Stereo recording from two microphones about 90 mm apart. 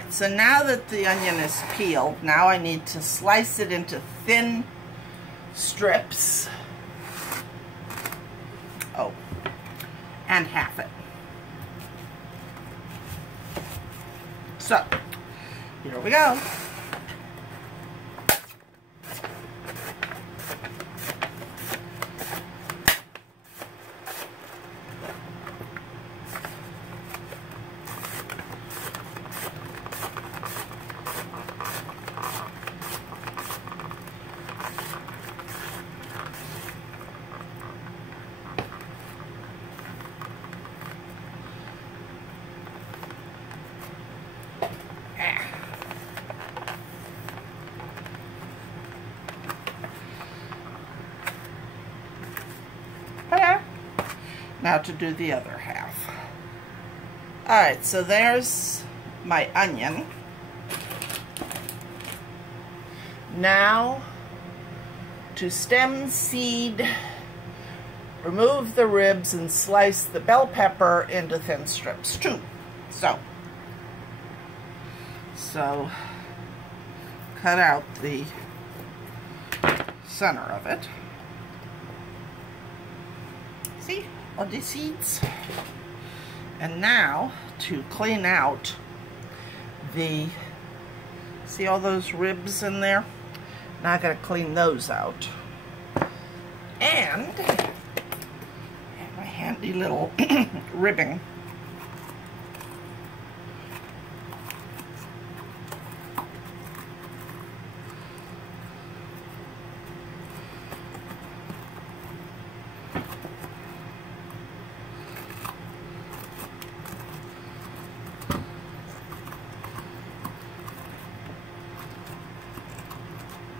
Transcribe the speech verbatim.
So now that the onion is peeled, now I need to slice it into thin strips. Oh, and half it. So, here we go. Now to do the other half. Alright, so there's my onion. Now to stem, seed, remove the ribs and slice the bell pepper into thin strips too. So, so cut out the center of it. See? All the seeds. And now to clean out the, see all those ribs in there? Now I gotta clean those out. And I have my handy little ribbing.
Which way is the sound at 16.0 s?
20° left (ahead or behind).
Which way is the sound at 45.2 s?
25° left (ahead or behind).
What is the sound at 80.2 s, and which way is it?
Speech, 10° right (ahead or behind).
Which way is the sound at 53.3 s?
10° left (ahead or behind).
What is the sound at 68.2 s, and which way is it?
Speech, 15° left (ahead or behind).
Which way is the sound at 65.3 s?
10° left (ahead or behind).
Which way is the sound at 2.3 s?
10° left (ahead or behind).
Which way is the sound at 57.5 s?
5° left (ahead or behind).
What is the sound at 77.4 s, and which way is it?
Speech, 10° left (ahead or behind).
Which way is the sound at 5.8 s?
25° left (ahead or behind).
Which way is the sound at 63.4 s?
15° left (ahead or behind).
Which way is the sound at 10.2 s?
5° left (ahead or behind).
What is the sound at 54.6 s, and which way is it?
Speech, centre (ahead or behind).